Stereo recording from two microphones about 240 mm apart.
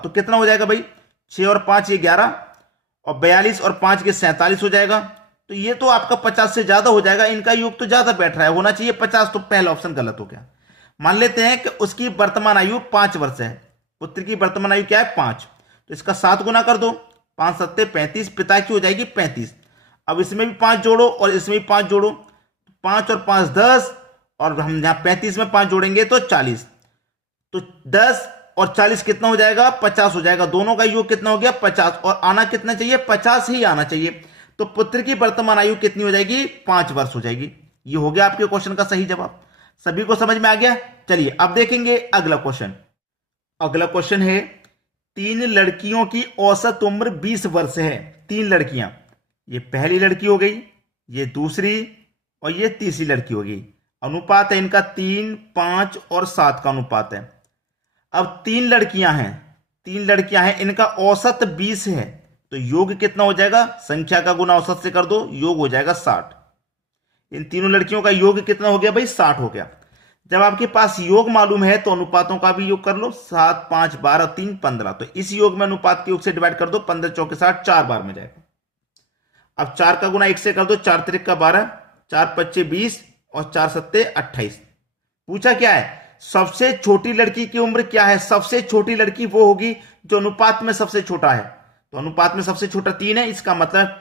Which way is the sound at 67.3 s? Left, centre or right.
Centre.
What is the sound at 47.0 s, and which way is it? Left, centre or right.
A man's voice, centre.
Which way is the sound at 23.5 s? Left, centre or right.
Centre.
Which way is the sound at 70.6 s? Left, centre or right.
Centre.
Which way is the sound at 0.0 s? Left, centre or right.
Centre.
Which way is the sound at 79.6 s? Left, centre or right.
Centre.